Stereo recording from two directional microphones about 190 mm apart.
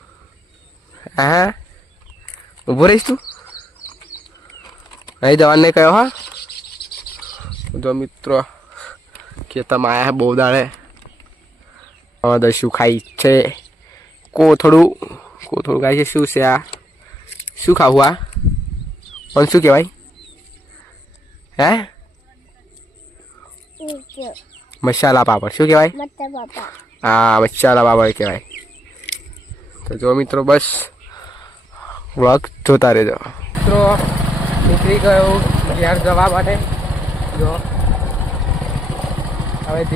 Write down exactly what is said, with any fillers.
હા ઊભો રહીશ તું અહીં જવાને કહ્યો હા જો મિત્રો ખેતરમાં આવ્યા બહુ દાડે હવે શું ખાઈ છે કોથળું કોથળું ખાય છે શું છે આ શું ખાવું આ પણ શું કહેવાય હે મસાલા પાપડ શું કહેવાય હા મસાલા પાપડ કહેવાય તો જો મિત્રો બસ વ્લોગ જોતા રહેજો મિત્રો નીકળી ગયો ઘેર જવા માટે જો હવે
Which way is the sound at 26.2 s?
40° left (ahead or behind).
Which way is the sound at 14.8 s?
15° left (ahead or behind).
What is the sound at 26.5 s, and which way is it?
Speech, 15° left (ahead or behind).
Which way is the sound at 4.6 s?
25° left (ahead or behind).